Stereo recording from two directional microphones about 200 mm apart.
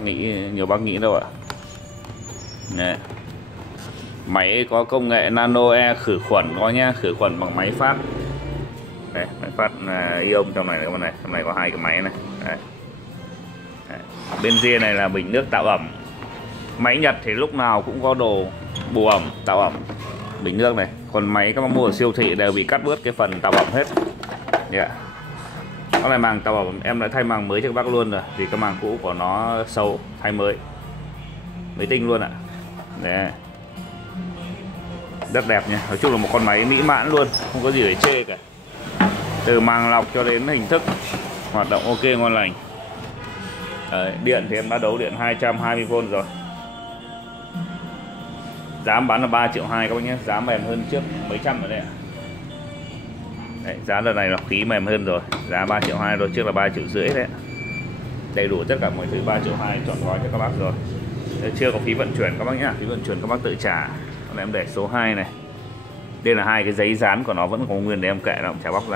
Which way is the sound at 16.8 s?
10° left (ahead or behind).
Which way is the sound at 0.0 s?
25° left (ahead or behind).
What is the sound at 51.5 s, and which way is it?
Speech, 35° left (ahead or behind).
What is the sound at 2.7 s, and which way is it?
Speech, 25° left (ahead or behind).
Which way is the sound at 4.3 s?
25° left (ahead or behind).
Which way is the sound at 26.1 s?
20° left (ahead or behind).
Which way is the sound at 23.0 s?
20° left (ahead or behind).